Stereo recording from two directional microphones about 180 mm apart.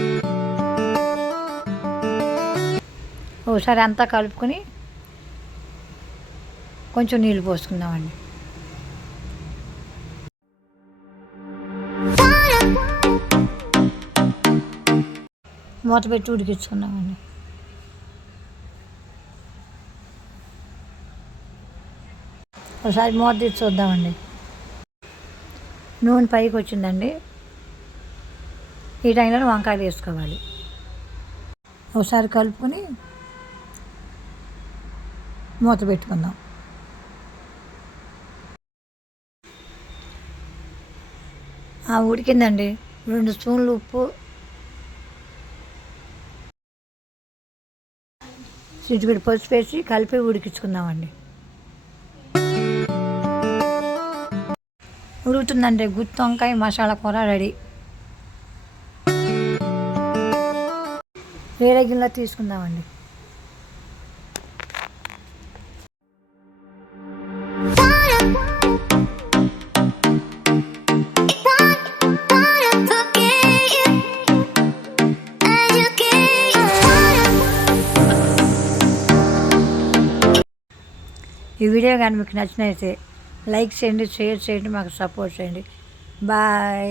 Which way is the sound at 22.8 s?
15° right (ahead or behind).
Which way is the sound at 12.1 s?
Centre (ahead or behind).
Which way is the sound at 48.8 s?
15° right (ahead or behind).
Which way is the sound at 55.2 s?
10° right (ahead or behind).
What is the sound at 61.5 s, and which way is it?
A woman's voice, 25° right (ahead or behind).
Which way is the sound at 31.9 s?
30° right (ahead or behind).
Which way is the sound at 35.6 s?
25° right (ahead or behind).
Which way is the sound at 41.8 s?
5° right (ahead or behind).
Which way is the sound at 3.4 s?
5° right (ahead or behind).